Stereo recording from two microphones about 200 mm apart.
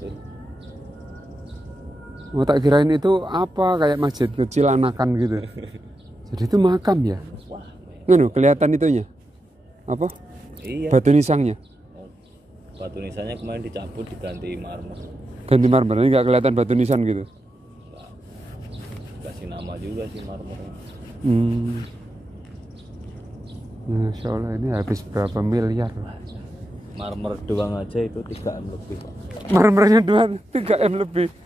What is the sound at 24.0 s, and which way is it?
Speech, 20° right (ahead or behind).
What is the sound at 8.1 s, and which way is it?
A man's voice, 35° right (ahead or behind).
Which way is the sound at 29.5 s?
15° right (ahead or behind).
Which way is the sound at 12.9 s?
55° right (ahead or behind).